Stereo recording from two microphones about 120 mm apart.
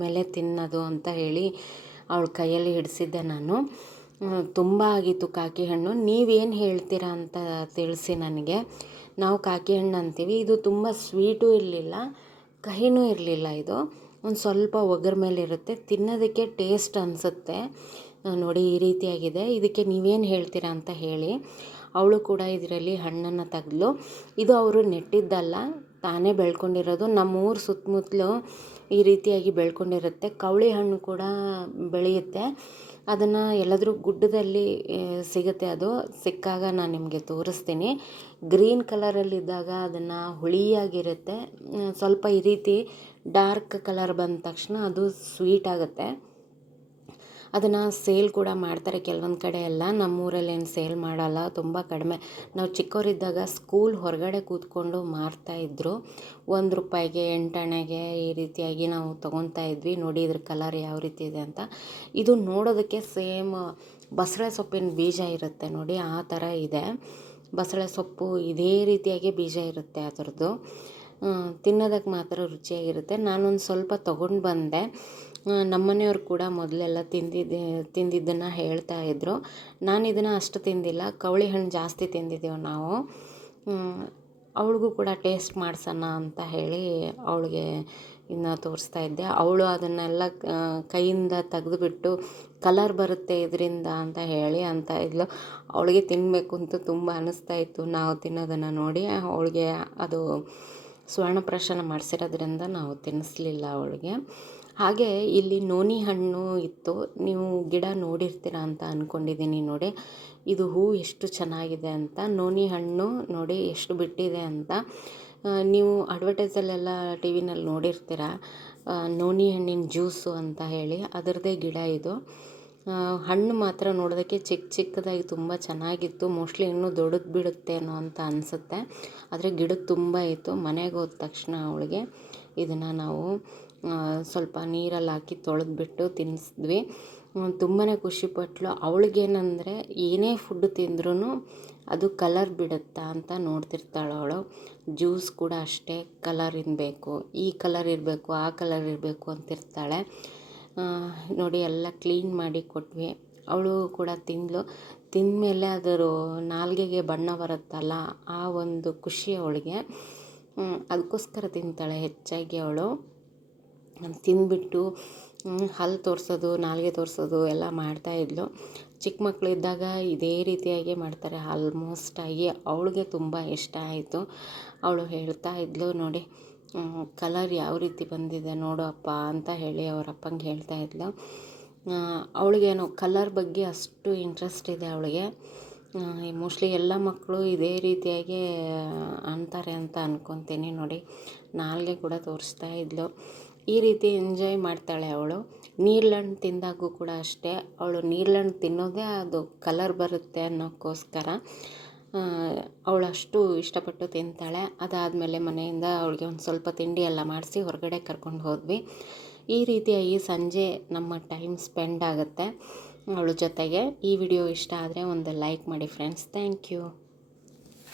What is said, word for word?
ಮೇಲೆ ತಿನ್ನೋದು ಅಂತ ಹೇಳಿ ಅವಳ ಕೈಯಲ್ಲಿ ಹಿಡಿಸಿದ್ದೆ ನಾನು. ತುಂಬ ಆಗಿತ್ತು ಕಾಕಿ ಹಣ್ಣು. ನೀವೇನು ಹೇಳ್ತೀರಾ ಅಂತ ತಿಳಿಸಿ ನನಗೆ. ನಾವು ಕಾಕಿ ಹಣ್ಣು ಅಂತೀವಿ. ಇದು ತುಂಬ ಸ್ವೀಟೂ ಇರಲಿಲ್ಲ, ಕಹಿನೂ ಇರಲಿಲ್ಲ. ಇದು ಒಂದು ಸ್ವಲ್ಪ ಒಗ್ಗರ ಮೇಲೆ ಇರುತ್ತೆ, ತಿನ್ನೋದಕ್ಕೆ ಟೇಸ್ಟ್ ಅನಿಸುತ್ತೆ. ನೋಡಿ ಈ ರೀತಿಯಾಗಿದೆ. ಇದಕ್ಕೆ ನೀವೇನು ಹೇಳ್ತೀರಾ ಅಂತ ಹೇಳಿ. ಅವಳು ಕೂಡ ಇದರಲ್ಲಿ ಹಣ್ಣನ್ನು ತೆಗೆದ್ಲು. ಇದು ಅವರು ನೆಟ್ಟಿದ್ದಲ್ಲ, ತಾನೇ ಬೆಳ್ಕೊಂಡಿರೋದು. ನಮ್ಮೂರು ಸುತ್ತಮುತ್ತಲು ಈ ರೀತಿಯಾಗಿ ಬೆಳ್ಕೊಂಡಿರುತ್ತೆ. ಕವಳಿ ಹಣ್ಣು ಕೂಡ ಬೆಳೆಯುತ್ತೆ. ಅದನ್ನು ಎಲ್ಲಾದರೂ ಗುಡ್ಡದಲ್ಲಿ ಸಿಗುತ್ತೆ. ಅದು ಸಿಕ್ಕಾಗ ನಾನು ನಿಮಗೆ ತೋರಿಸ್ತೀನಿ. ಗ್ರೀನ್ ಕಲರಲ್ಲಿದ್ದಾಗ ಅದನ್ನು ಹುಳಿಯಾಗಿರುತ್ತೆ. ಸ್ವಲ್ಪ ಈ ರೀತಿ ಡಾರ್ಕ್ ಕಲರ್ ಬಂದ ತಕ್ಷಣ ಅದು ಸ್ವೀಟ್ ಆಗುತ್ತೆ. ಅದನ್ನು ಸೇಲ್ ಕೂಡ ಮಾಡ್ತಾರೆ ಕೆಲವೊಂದು ಕಡೆ ಎಲ್ಲ. ನಮ್ಮೂರಲ್ಲೇನು ಸೇಲ್ ಮಾಡಲ್ಲ, ತುಂಬ ಕಡಿಮೆ. ನಾವು ಚಿಕ್ಕವರಿದ್ದಾಗ ಸ್ಕೂಲ್ ಹೊರಗಡೆ ಕೂತ್ಕೊಂಡು ಮಾರ್ತಾಯಿದ್ರು. ಒಂದು ರೂಪಾಯಿಗೆ ಎಂಟಣೆಗೆ ಈ ರೀತಿಯಾಗಿ ನಾವು ತೊಗೊತಾ ಇದ್ವಿ. ನೋಡಿ ಇದ್ರ ಕಲರ್ ಯಾವ ರೀತಿ ಇದೆ ಅಂತ. ಇದು ನೋಡೋದಕ್ಕೆ ಸೇಮ್ ಬಸಳೆ ಸೊಪ್ಪಿನ ಬೀಜ ಇರುತ್ತೆ ನೋಡಿ, ಆ ಥರ ಇದೆ. ಬಸಳೆ ಸೊಪ್ಪು ಇದೇ ರೀತಿಯಾಗಿ ಬೀಜ ಇರುತ್ತೆ ಅದರದ್ದು. ತಿನ್ನೋದಕ್ಕೆ ಮಾತ್ರ ರುಚಿಯಾಗಿರುತ್ತೆ. ನಾನೊಂದು ಸ್ವಲ್ಪ ತೊಗೊಂಡು ಬಂದೆ. ನಮ್ಮನೆಯವ್ರು ಕೂಡ ಮೊದಲೆಲ್ಲ ತಿಂದಿದ್ದೆ ತಿಂದಿದ್ದನ್ನು ಹೇಳ್ತಾಯಿದ್ರು. ನಾನು ಇದನ್ನು ಅಷ್ಟು ತಿಂದಿಲ್ಲ, ಕವಳಿ ಹಣ್ಣು ಜಾಸ್ತಿ ತಿಂದಿದ್ದೇವೆ ನಾವು. ಅವಳಿಗೂ ಕೂಡ ಟೇಸ್ಟ್ ಮಾಡಿಸೋಣ ಅಂತ ಹೇಳಿ ಅವಳಿಗೆ ಇನ್ನು ತೋರಿಸ್ತಾ ಇದ್ದೆ. ಅವಳು ಅದನ್ನೆಲ್ಲ ಕೈಯಿಂದ ತೆಗೆದುಬಿಟ್ಟು ಕಲರ್ ಬರುತ್ತೆ ಇದರಿಂದ ಅಂತ ಹೇಳಿ ಅಂತ ಇದ್ಲು. ಅವಳಿಗೆ ತಿನ್ನಬೇಕು ಅಂತ ತುಂಬ ಅನ್ನಿಸ್ತಾ ಇತ್ತು ನಾವು ತಿನ್ನೋದನ್ನು ನೋಡಿ. ಅವಳಿಗೆ ಅದು ಸ್ವರ್ಣಪ್ರಾಶನ ಮಾಡಿಸಿರೋದ್ರಿಂದ ನಾವು ತಿನ್ನಿಸ್ಲಿಲ್ಲ ಅವಳಿಗೆ. ಹಾಗೆ ಇಲ್ಲಿ ನೋನಿ ಹಣ್ಣು ಇತ್ತು. ನೀವು ಗಿಡ ನೋಡಿರ್ತೀರ ಅಂತ ಅಂದ್ಕೊಂಡಿದ್ದೀನಿ. ನೋಡಿ ಇದು ಹೂ ಎಷ್ಟು ಚೆನ್ನಾಗಿದೆ ಅಂತ. ನೋನಿ ಹಣ್ಣು ನೋಡಿ ಎಷ್ಟು ಬಿಟ್ಟಿದೆ ಅಂತ. ನೀವು ಅಡ್ವರ್ಟೈಸಲ್ಲೆಲ್ಲ ಟಿ ವಿನಲ್ಲಿ ನೋಡಿರ್ತೀರ, ನೋನಿ ಹಣ್ಣಿನ ಜ್ಯೂಸು ಅಂತ ಹೇಳಿ. ಅದರದ್ದೇ ಗಿಡ ಇದು. ಹಣ್ಣು ಮಾತ್ರ ನೋಡೋದಕ್ಕೆ ಚಿಕ್ಕ ಚಿಕ್ಕದಾಗಿ ತುಂಬ ಚೆನ್ನಾಗಿತ್ತು. ಮೋಸ್ಟ್ಲಿ ಇನ್ನೂ ದೊಡ್ಡದು ಬಿಡುತ್ತೇನೋ ಅಂತ ಅನಿಸುತ್ತೆ. ಆದರೆ ಗಿಡದ ತುಂಬ ಇತ್ತು. ಮನೆಗೆ ಹೋದ ತಕ್ಷಣ ಅವಳಿಗೆ ಇದನ್ನು ನಾವು ಸ್ವಲ್ಪ ನೀರಲ್ಲಿ ಹಾಕಿ ತೊಳೆದ್ಬಿಟ್ಟು ತಿನ್ನಿಸಿದ್ವಿ. ತುಂಬಾ ಖುಷಿಪಟ್ಟಳು. ಅವಳಿಗೇನೆಂದರೆ ಏನೇ ಫುಡ್ ತಿಂದ್ರೂ ಅದು ಕಲರ್ ಬಿಡುತ್ತಾ ಅಂತ ನೋಡ್ತಿರ್ತಾಳೆ ಅವಳು. ಜ್ಯೂಸ್ ಕೂಡ ಅಷ್ಟೇ, ಕಲರ್ ಇರಬೇಕು, ಈ ಕಲರ್ ಇರಬೇಕು, ಆ ಕಲರ್ ಇರಬೇಕು ಅಂತಿರ್ತಾಳೆ. ನೋಡಿ ಎಲ್ಲ ಕ್ಲೀನ್ ಮಾಡಿ ಕೊಟ್ವಿ. ಅವಳು ಕೂಡ ತಿಂದಳು. ತಿಂದಮೇಲೆ ಅದರ ನಾಲ್ಗೆಗೆ ಬಣ್ಣ ಬರುತ್ತಲ್ಲ, ಆ ಒಂದು ಖುಷಿ ಅವಳಿಗೆ. ಅದಕ್ಕೋಸ್ಕರ ತಿಂತಾಳೆ ಹೆಚ್ಚಾಗಿ ಅವಳು. ತಿಂದ್ಬಿಟ್ಟು ಹಲ್ಲು ತೋರಿಸೋದು, ನಾಲ್ಗೆ ತೋರಿಸೋದು ಎಲ್ಲ ಮಾಡ್ತಾಯಿದ್ಲು. ಚಿಕ್ಕ ಮಕ್ಕಳು ಇದ್ದಾಗ ಇದೇ ರೀತಿಯಾಗಿ ಮಾಡ್ತಾರೆ ಆಲ್ಮೋಸ್ಟಾಗಿ. ಅವಳಿಗೆ ತುಂಬ ಇಷ್ಟ ಆಯಿತು. ಅವಳು ಹೇಳ್ತಾ ಇದ್ಲು, ನೋಡಿ ಕಲರ್ ಯಾವ ರೀತಿ ಬಂದಿದೆ ನೋಡು ಅಪ್ಪ ಅಂತ ಹೇಳಿ ಅವ್ರ ಅಪ್ಪಂಗೆ ಹೇಳ್ತಾ ಇದ್ಲು. ಅವಳಿಗೇನೋ ಕಲರ್ ಬಗ್ಗೆ ಅಷ್ಟು ಇಂಟ್ರೆಸ್ಟ್ ಇದೆ ಅವಳಿಗೆ. ಮೋಸ್ಟ್ಲಿ ಎಲ್ಲ ಮಕ್ಕಳು ಇದೇ ರೀತಿಯಾಗಿ ಅಂತಾರೆ ಅಂತ ಅಂದ್ಕೊತೀನಿ. ನೋಡಿ ನಾಲ್ಗೆ ಕೂಡ ತೋರಿಸ್ತಾ ಇದ್ಲು. ಈ ರೀತಿ ಎಂಜಾಯ್ ಮಾಡ್ತಾಳೆ ಅವಳು. ನೀರ್ಲಣ್ಣು ತಿಂದಾಗೂ ಕೂಡ ಅಷ್ಟೇ. ಅವಳು ನೀರ್ಲಣ್ಣು ತಿನ್ನೋದೇ ಅದು ಕಲರ್ ಬರುತ್ತೆ ಅನ್ನೋಕ್ಕೋಸ್ಕರ ಅವಳು ಅಷ್ಟು ಇಷ್ಟಪಟ್ಟು ತಿಂತಾಳೆ. ಅದಾದಮೇಲೆ ಮನೆಯಿಂದ ಅವಳಿಗೆ ಒಂದು ಸ್ವಲ್ಪ ತಿಂಡಿ ಎಲ್ಲ ಮಾಡಿಸಿ ಹೊರಗಡೆ ಕರ್ಕೊಂಡು ಹೋದ್ವಿ. ಈ ರೀತಿಯಾಗಿ ಸಂಜೆ ನಮ್ಮ ಟೈಮ್ ಸ್ಪೆಂಡ್ ಆಗುತ್ತೆ ಅವಳ ಜೊತೆಗೆ. ಈ ವಿಡಿಯೋ ಇಷ್ಟ ಆದರೆ ಒಂದು ಲೈಕ್ ಮಾಡಿ ಫ್ರೆಂಡ್ಸ್. Thank you.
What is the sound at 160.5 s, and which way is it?
A woman's voice, 20° right (ahead or behind).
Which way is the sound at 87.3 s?
30° right (ahead or behind).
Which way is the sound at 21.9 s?
30° right (ahead or behind).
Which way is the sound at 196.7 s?
40° right (ahead or behind).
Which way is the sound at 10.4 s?
90° right.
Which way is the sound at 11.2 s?
20° right (ahead or behind).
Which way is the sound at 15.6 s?
35° left (ahead or behind).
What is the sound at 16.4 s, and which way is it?
A woman's voice, 30° right (ahead or behind).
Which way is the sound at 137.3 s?
25° right (ahead or behind).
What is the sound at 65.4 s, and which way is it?
Speech, 30° right (ahead or behind).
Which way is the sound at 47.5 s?
35° right (ahead or behind).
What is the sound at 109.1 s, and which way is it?
A woman's voice, 25° right (ahead or behind).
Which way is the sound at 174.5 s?
30° right (ahead or behind).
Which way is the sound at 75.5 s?
35° right (ahead or behind).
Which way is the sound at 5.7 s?
25° right (ahead or behind).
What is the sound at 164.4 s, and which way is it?
A woman's voice, 25° right (ahead or behind).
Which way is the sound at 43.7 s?
35° right (ahead or behind).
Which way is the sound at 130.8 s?
35° right (ahead or behind).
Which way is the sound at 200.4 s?
35° right (ahead or behind).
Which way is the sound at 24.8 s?
30° right (ahead or behind).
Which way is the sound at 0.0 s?
40° right (ahead or behind).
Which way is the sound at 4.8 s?
35° right (ahead or behind).